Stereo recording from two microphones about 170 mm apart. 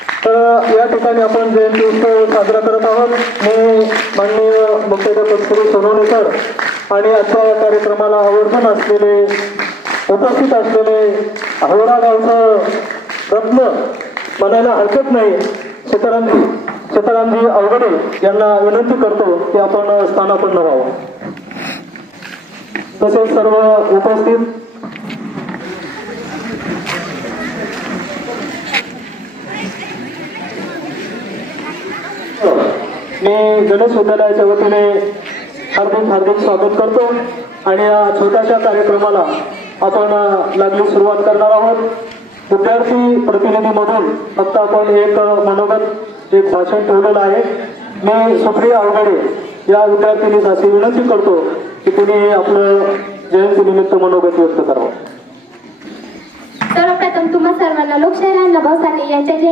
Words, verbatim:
तर या ठिकाणी आपण जयंती उत्सव साजरा करत आहोत. मी माननीय मुख्याध्यापक श्री सोनवणे सर आणि आजच्या या कार्यक्रमाला आवर्जून असलेले उपस्थित असलेले अहोरा गावचं रत्न म्हणायला हरकत नाही सीतारामजी सीतारामजी अवघडे यांना विनंती करतो की आपण स्थानापन्न व्हावं. तसेच सर्व उपस्थित मी गणेश विद्यालयाच्या वतीने हार्दिक हार्दिक स्वागत करतो आणि या छोट्याशा कार्यक्रमाला आपण लागली सुरुवात करणार आहोत. विद्यार्थी प्रतिनिधीमधून फक्त आपण एक मनोगत एक भाषण ठेवलेलं आहे. मी सुप्रिया अवघडे या विद्यार्थिनीस अशी विनंती करतो की तिने आपलं जयंतीनिमित्त मनोगत व्यक्त करावं. सर्वप्रथम तुम्हा सर्वांना लोकशाहीर अण्णाभाऊ साठे यांच्या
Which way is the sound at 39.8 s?
30° right (ahead or behind).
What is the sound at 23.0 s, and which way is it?
A man's voice, 35° right (ahead or behind).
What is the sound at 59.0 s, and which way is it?
A child's voice, 10° left (ahead or behind).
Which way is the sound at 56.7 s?
10° left (ahead or behind).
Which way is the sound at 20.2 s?
30° right (ahead or behind).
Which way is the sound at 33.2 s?
30° right (ahead or behind).